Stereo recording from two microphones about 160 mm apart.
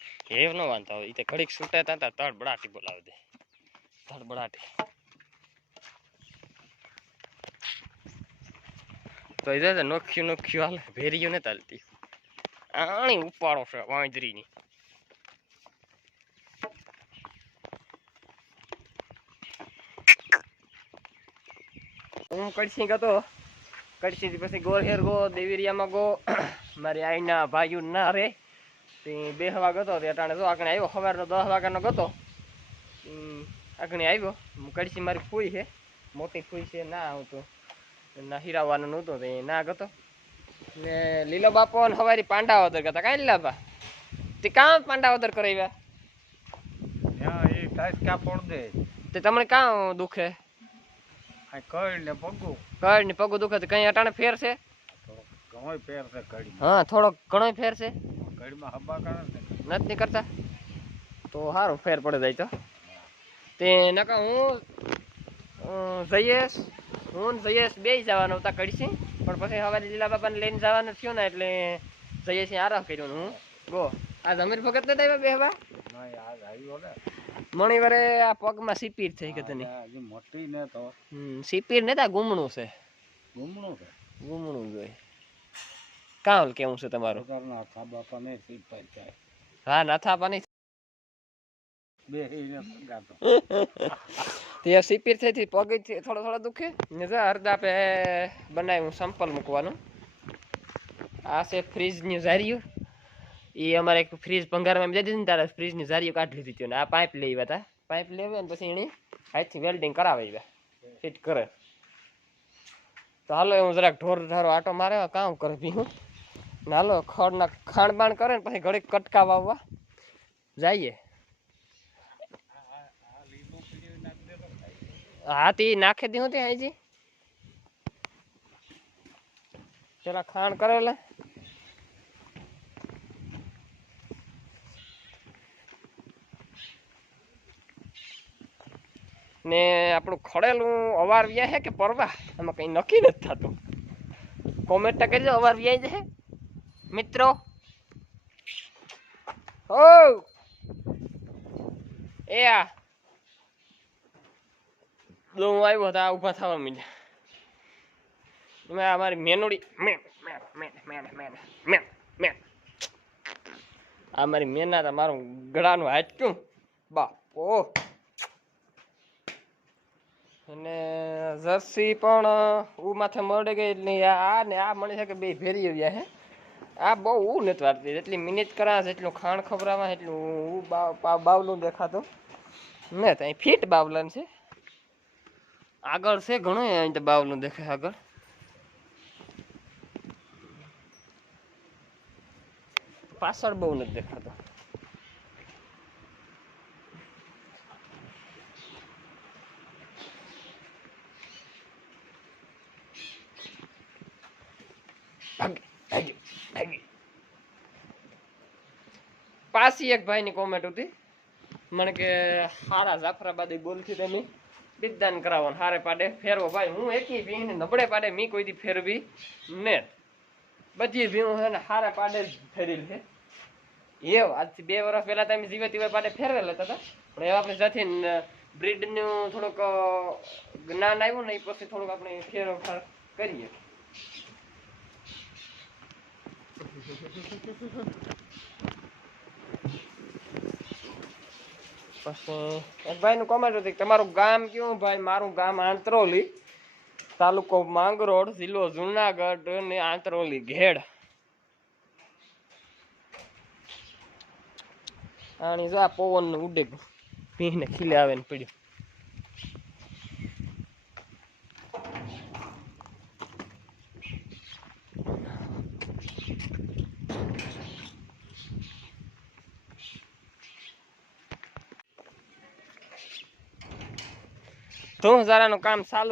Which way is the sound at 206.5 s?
5° left (ahead or behind).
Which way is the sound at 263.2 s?
40° left (ahead or behind).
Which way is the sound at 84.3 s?
5° right (ahead or behind).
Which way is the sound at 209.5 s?
Centre (ahead or behind).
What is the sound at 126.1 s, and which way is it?
A woman's voice, 15° left (ahead or behind).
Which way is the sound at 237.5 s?
50° left (ahead or behind).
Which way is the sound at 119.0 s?
25° left (ahead or behind).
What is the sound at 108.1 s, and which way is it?
Speech, 35° left (ahead or behind).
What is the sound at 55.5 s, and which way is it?
Speech, 10° left (ahead or behind).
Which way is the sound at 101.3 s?
5° right (ahead or behind).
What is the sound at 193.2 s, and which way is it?
Speech, 25° right (ahead or behind).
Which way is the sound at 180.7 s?
15° left (ahead or behind).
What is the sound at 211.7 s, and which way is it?
A man's voice, 70° left (ahead or behind).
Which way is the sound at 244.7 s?
35° left (ahead or behind).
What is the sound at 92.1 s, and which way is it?
Speech, 25° right (ahead or behind).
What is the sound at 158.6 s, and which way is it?
Speech, centre (ahead or behind).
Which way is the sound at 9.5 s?
15° right (ahead or behind).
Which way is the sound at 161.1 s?
5° right (ahead or behind).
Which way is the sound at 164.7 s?
25° right (ahead or behind).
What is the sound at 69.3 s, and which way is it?
Speech, 10° left (ahead or behind).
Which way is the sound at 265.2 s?
15° left (ahead or behind).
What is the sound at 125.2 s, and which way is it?
A man's voice, 20° left (ahead or behind).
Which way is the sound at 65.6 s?
10° left (ahead or behind).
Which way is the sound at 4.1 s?
35° right (ahead or behind).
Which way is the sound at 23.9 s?
15° left (ahead or behind).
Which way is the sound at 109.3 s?
15° left (ahead or behind).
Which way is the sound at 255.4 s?
25° left (ahead or behind).